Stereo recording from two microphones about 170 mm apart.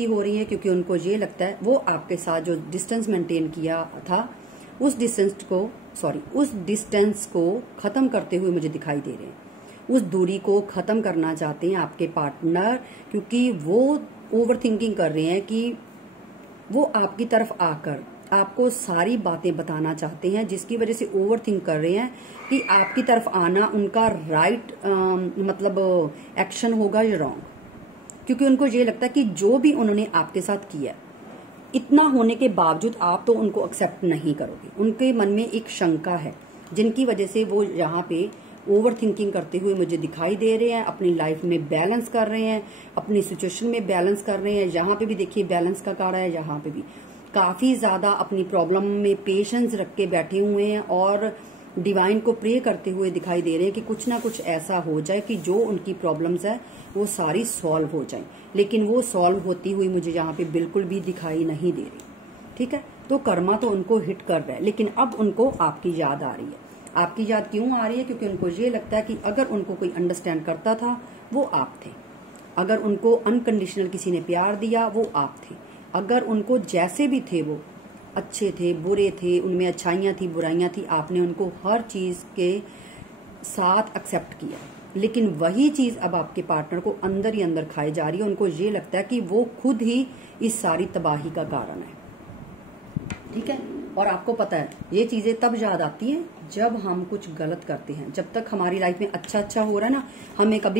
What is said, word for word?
हो रही हैं क्योंकि उनको ये लगता है वो आपके साथ जो डिस्टेंस मेंटेन किया था उस डिस्टेंस को सॉरी उस डिस्टेंस को खत्म करते हुए मुझे दिखाई दे रहे हैं, उस दूरी को खत्म करना चाहते हैं आपके पार्टनर, क्योंकि वो ओवर थिंकिंग कर रहे हैं कि वो आपकी तरफ आकर आपको सारी बातें बताना चाहते हैं, जिसकी वजह से ओवर थिंक कर रहे हैं कि आपकी तरफ आना उनका राइट आ, मतलब एक्शन होगा या रॉन्ग, क्योंकि उनको ये लगता है कि जो भी उन्होंने आपके साथ किया इतना होने के बावजूद आप तो उनको एक्सेप्ट नहीं करोगे। उनके मन में एक शंका है जिनकी वजह से वो यहाँ पे ओवर थिंकिंग करते हुए मुझे दिखाई दे रहे हैं, अपनी लाइफ में बैलेंस कर रहे हैं, अपनी सिचुएशन में बैलेंस कर रहे हैं। यहाँ पे भी देखिए बैलेंस का कार्ड है, यहाँ पे भी काफी ज्यादा अपनी प्रॉब्लम में पेशेंस रख के बैठे हुए हैं और डिवाइन को प्रे करते हुए दिखाई दे रहे हैं कि कुछ ना कुछ ऐसा हो जाए कि जो उनकी प्रॉब्लम्स है वो सारी सॉल्व हो जाए, लेकिन वो सॉल्व होती हुई मुझे यहाँ पे बिल्कुल भी दिखाई नहीं दे रही। ठीक है, तो कर्मा तो उनको हिट कर रहा है, लेकिन अब उनको आपकी याद आ रही है। आपकी याद क्यों आ रही है? क्योंकि उनको ये लगता है कि अगर उनको कोई अंडरस्टैंड करता था वो आप थे, अगर उनको अनकंडीशनल किसी ने प्यार दिया वो आप थे, अगर उनको जैसे भी थे वो अच्छे थे बुरे थे, उनमें अच्छाइयां थी बुराइयां थी, आपने उनको हर चीज के साथ एक्सेप्ट किया, लेकिन वही चीज अब आपके पार्टनर को अंदर ही अंदर खाई जा रही है। उनको ये लगता है कि वो खुद ही इस सारी तबाही का कारण है। ठीक है, और आपको पता है ये चीजें तब याद आती हैं जब हम कुछ गलत करते हैं। जब तक हमारी लाइफ में अच्छा अच्छा हो रहा है ना, हमें कभी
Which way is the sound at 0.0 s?
60° right (ahead or behind).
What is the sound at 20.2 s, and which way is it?
A woman's voice, 55° right (ahead or behind).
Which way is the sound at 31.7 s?
40° right (ahead or behind).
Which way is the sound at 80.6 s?
50° right (ahead or behind).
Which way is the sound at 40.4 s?
45° right (ahead or behind).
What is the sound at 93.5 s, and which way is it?
A woman's voice, 65° right (ahead or behind).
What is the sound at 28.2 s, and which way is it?
A woman's voice, 55° right (ahead or behind).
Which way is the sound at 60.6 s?
50° right (ahead or behind).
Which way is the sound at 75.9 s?
50° right (ahead or behind).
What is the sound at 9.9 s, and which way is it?
A woman's voice, 55° right (ahead or behind).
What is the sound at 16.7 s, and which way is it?
A woman's voice, 55° right (ahead or behind).